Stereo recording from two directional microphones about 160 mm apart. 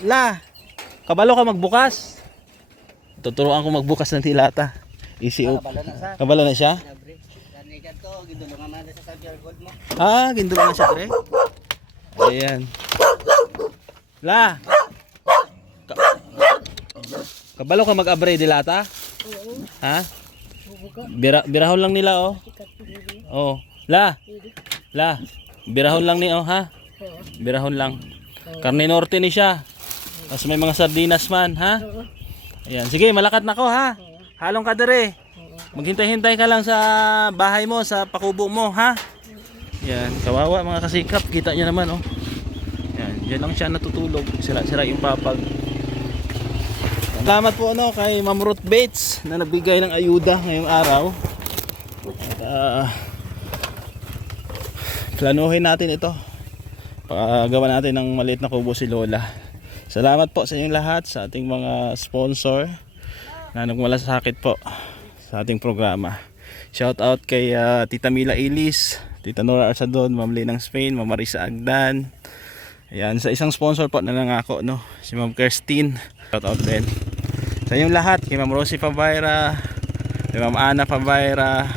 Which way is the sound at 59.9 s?
60° left (ahead or behind).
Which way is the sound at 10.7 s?
10° left (ahead or behind).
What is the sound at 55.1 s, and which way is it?
Speech, 35° left (ahead or behind).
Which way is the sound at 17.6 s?
65° left (ahead or behind).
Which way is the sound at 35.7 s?
30° left (ahead or behind).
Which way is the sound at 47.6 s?
55° left (ahead or behind).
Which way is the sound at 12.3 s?
70° left (ahead or behind).